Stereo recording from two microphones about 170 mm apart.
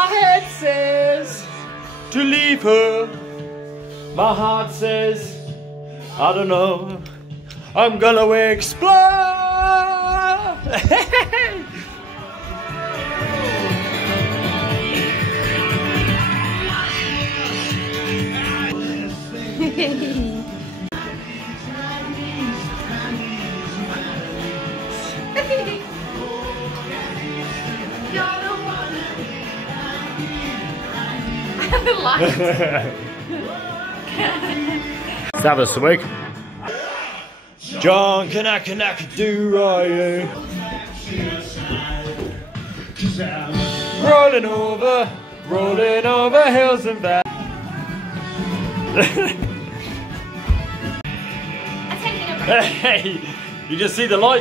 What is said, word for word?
My head says to leave her. My heart says, I don't know, I'm gonna explode. That was swig. John Kanaka Naka do I you? Rolling over, rolling over hills and valleys. Hey, you just see the light.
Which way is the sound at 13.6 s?
90° left.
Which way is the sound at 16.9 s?
55° left (ahead or behind).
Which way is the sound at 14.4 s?
35° left (ahead or behind).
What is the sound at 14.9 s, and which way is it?
Music, 55° left (ahead or behind).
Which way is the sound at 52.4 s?
5° right (ahead or behind).